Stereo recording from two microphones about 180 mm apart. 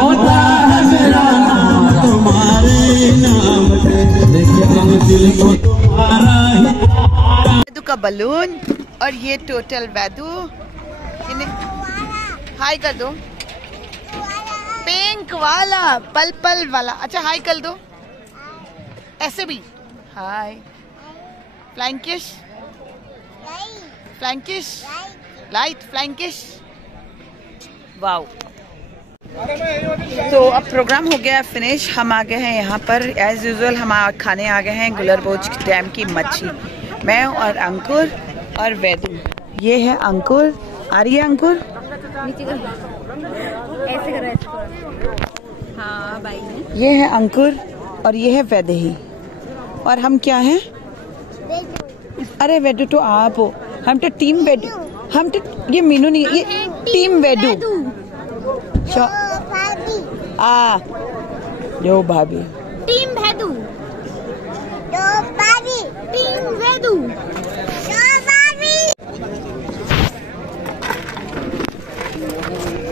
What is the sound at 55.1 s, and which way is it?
A woman's voice, 50° left (ahead or behind).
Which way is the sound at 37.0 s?
Centre (ahead or behind).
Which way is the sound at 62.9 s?
10° right (ahead or behind).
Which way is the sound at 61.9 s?
45° left (ahead or behind).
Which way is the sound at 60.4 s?
40° left (ahead or behind).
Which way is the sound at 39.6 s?
80° left.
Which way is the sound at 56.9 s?
55° left (ahead or behind).